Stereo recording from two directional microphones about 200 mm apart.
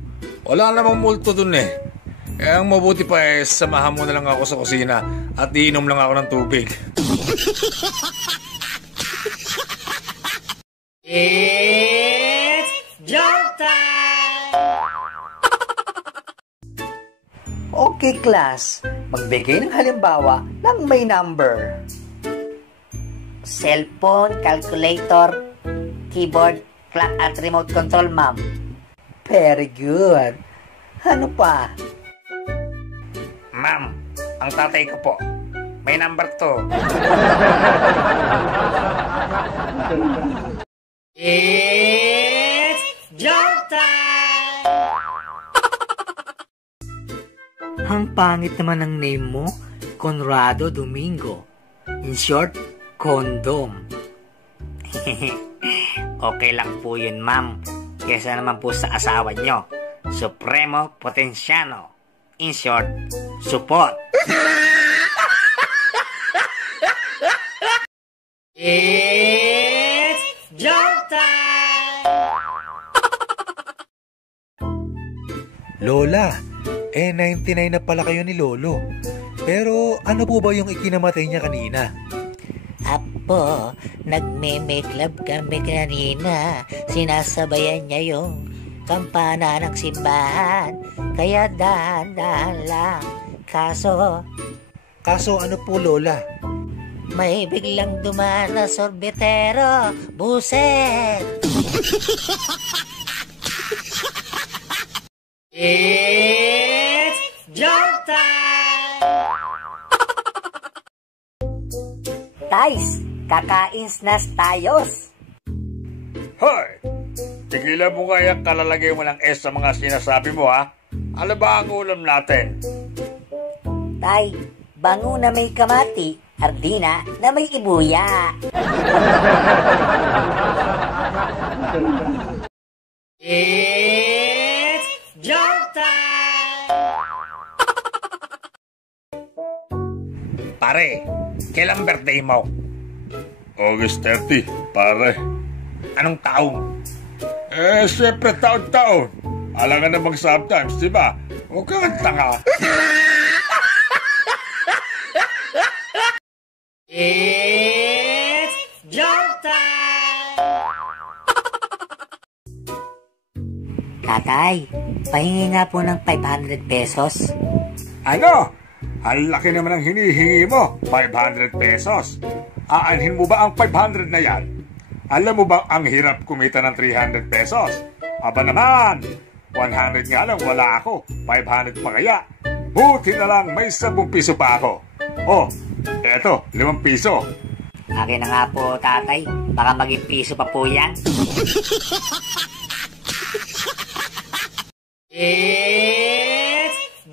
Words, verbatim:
Wala namang multo dun eh. Kaya ang mabuti pa eh, samahan mo na lang ako sa kusina at iinom lang ako ng tubig. It's joke time! Okay class, magbigay ng halimbawa ng may number. Cellphone, calculator, keyboard, clock at remote control, ma'am. Very good. Ano pa? Ma'am, ang tatay ko po, may number two. It's joke time! Ang pangit naman ng name mo, Conrado Domingo. In short, Condom. Okay lang po yun, ma'am. Kesa naman po sa asawa nyo, Supremo Potenciano. In short, support. It's joke time! Lola, eh ninety-nine na pala kayo ni Lolo. Pero ano po ba yung ikinamatay niya kanina? Apo, nagme-make love kami kanina. Sinasabayan niya yung kampana ng simbahan. Kaya dahan-dahan lang. Kaso... Kaso ano po, Lola? May biglang dumaan na sorbetero. Buset! It's joke time! Guys, kakain snacks tayos. Hoy! Tigilan mo kaya kalalagay mo ng S sa mga sinasabi mo, ha? Ano ba ang ulam natin? Tay, bango na may kamati, ardina na may ibuya. It's joke time! Pare, kailan birthday mo? August thirty, pare. Anong taon? Eh, syempre taon-taon. Alangan namang sometimes, di ba? Huwag kang tanga. It's joke time! Tatay, pahingi nga po ng five hundred pesos. Ano? Ang laki naman ang hinihingi mo, five hundred pesos. Aanhin mo ba ang five hundred na yan? Alam mo ba ang hirap kumita ng three hundred pesos? Aba naman, one hundred nga lang wala ako, five hundred pa kaya. Buti na lang may ten piso pa ako. Oh, eto, limang piso. Akin na nga po, tatay. Baka maging piso pa po yan. Eh...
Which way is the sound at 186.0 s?
20° left (ahead or behind).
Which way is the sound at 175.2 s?
20° left (ahead or behind).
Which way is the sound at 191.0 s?
Centre (ahead or behind).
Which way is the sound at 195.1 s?
35° left (ahead or behind).